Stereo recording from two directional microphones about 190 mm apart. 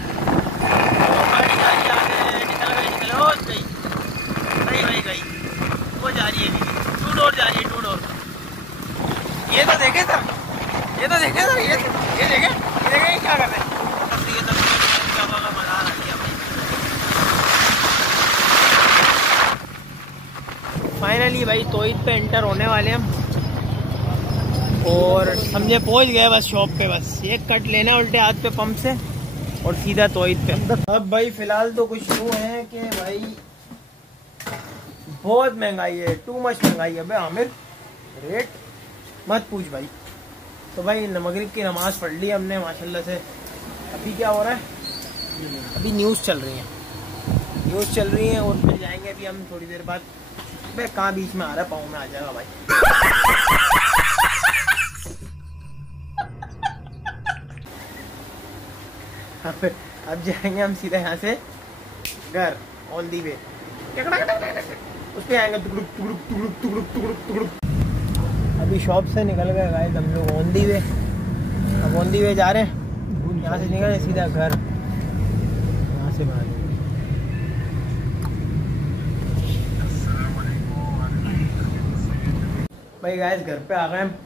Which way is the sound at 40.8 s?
15° right (ahead or behind).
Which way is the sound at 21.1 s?
15° right (ahead or behind).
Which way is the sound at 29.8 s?
10° right (ahead or behind).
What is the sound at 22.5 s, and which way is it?
Speech, 10° right (ahead or behind).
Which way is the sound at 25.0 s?
20° right (ahead or behind).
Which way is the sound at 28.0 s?
35° right (ahead or behind).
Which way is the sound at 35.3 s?
20° right (ahead or behind).